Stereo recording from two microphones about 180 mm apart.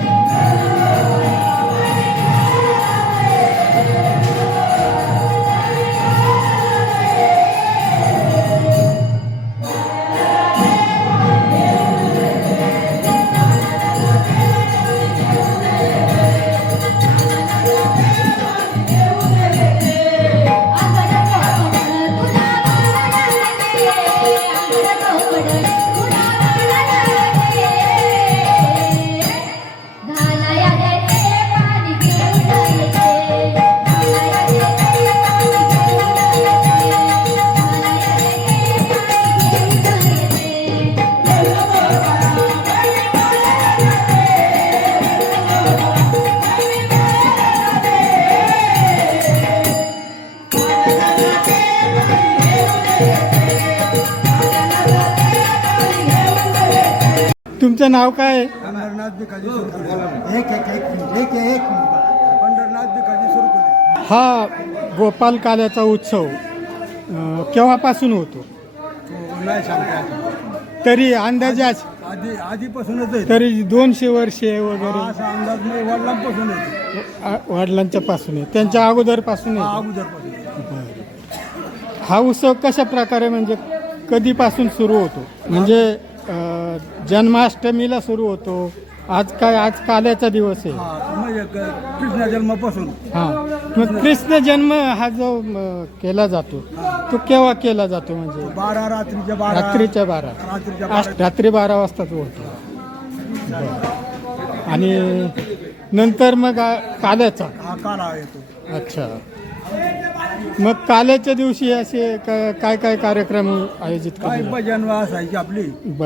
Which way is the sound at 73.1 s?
5° left (ahead or behind).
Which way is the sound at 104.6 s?
5° right (ahead or behind).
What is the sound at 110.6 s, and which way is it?
Speech, 5° right (ahead or behind).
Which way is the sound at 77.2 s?
5° left (ahead or behind).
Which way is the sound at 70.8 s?
Centre (ahead or behind).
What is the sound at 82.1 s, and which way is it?
A man's voice, 5° right (ahead or behind).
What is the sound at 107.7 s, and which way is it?
Speech, 15° left (ahead or behind).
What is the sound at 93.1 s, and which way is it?
Speech, 5° left (ahead or behind).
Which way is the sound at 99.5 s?
Centre (ahead or behind).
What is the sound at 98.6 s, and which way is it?
Speech, 15° left (ahead or behind).